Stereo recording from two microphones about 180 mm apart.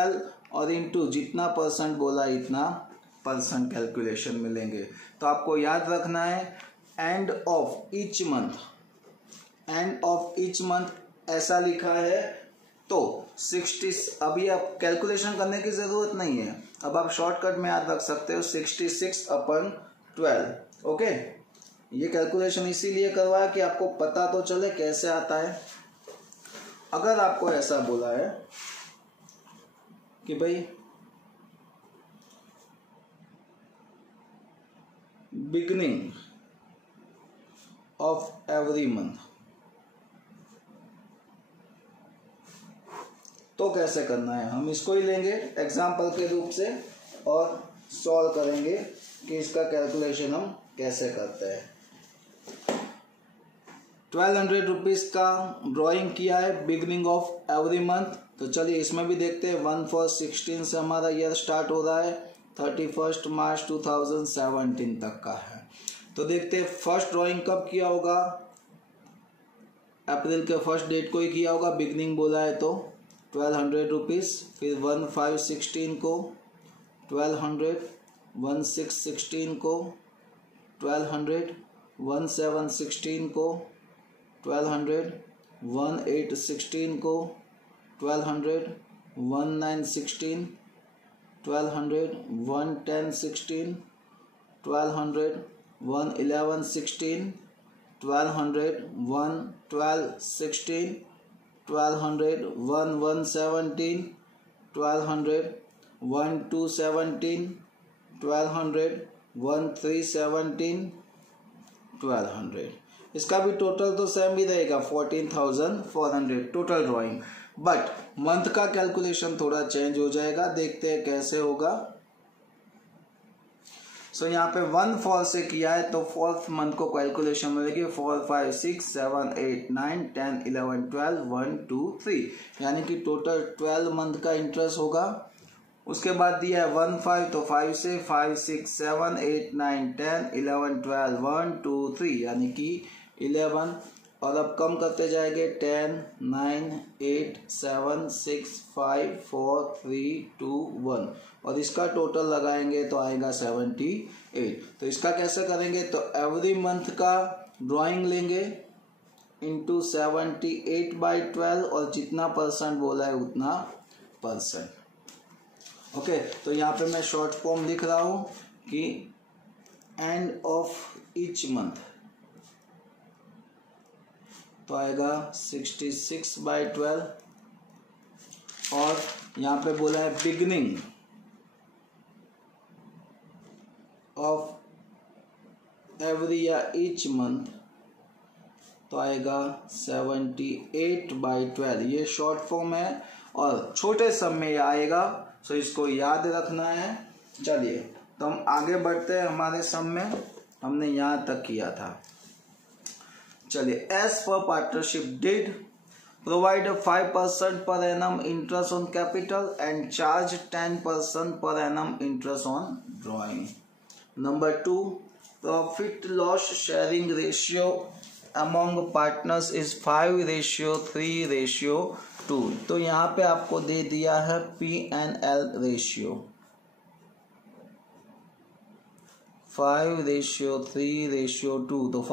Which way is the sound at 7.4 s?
30° left (ahead or behind).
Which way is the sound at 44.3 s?
25° left (ahead or behind).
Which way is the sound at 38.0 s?
25° left (ahead or behind).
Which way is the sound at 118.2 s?
25° left (ahead or behind).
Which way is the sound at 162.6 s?
25° left (ahead or behind).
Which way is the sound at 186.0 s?
30° left (ahead or behind).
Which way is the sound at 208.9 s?
5° left (ahead or behind).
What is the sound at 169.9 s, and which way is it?
Speech, 35° left (ahead or behind).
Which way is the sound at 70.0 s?
30° left (ahead or behind).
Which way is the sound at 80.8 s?
30° left (ahead or behind).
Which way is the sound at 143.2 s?
30° left (ahead or behind).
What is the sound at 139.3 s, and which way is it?
Speech, 10° left (ahead or behind).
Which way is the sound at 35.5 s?
25° left (ahead or behind).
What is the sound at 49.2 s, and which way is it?
A man's voice, 25° left (ahead or behind).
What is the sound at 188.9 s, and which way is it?
Speech, 30° left (ahead or behind).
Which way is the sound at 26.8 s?
15° left (ahead or behind).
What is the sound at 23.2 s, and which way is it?
Speech, 20° left (ahead or behind).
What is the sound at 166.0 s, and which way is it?
Speech, 25° left (ahead or behind).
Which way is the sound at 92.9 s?
25° left (ahead or behind).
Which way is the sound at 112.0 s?
25° left (ahead or behind).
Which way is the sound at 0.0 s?
25° left (ahead or behind).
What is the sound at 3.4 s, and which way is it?
Speech, 5° left (ahead or behind).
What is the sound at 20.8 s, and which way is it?
Speech, 20° left (ahead or behind).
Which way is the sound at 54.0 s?
30° left (ahead or behind).